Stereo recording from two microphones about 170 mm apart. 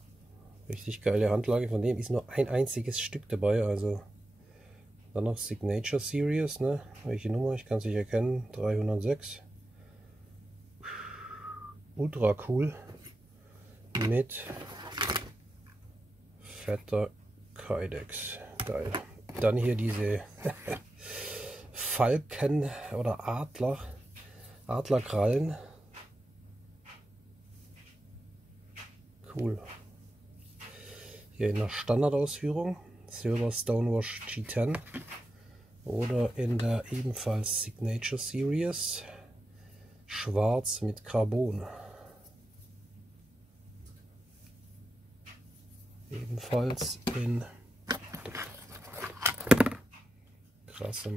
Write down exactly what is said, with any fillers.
Richtig geile Handlage, von dem ist nur ein einziges Stück dabei, also dann noch Signature Series, ne? Welche Nummer? Ich kann es nicht erkennen, dreihundertsechs. Ultra cool mit fetter Kydex. Geil. Dann hier diese Falken oder Adler, Adlerkrallen. Cool. Hier in der Standardausführung Silver Stonewash G zehn oder in der ebenfalls Signature Series schwarz mit Carbon. Ebenfalls in krassem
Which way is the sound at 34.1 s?
10° right (ahead or behind).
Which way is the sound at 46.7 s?
5° right (ahead or behind).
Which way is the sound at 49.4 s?
5° right (ahead or behind).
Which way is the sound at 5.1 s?
5° right (ahead or behind).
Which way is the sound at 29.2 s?
5° right (ahead or behind).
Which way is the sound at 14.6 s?
25° right (ahead or behind).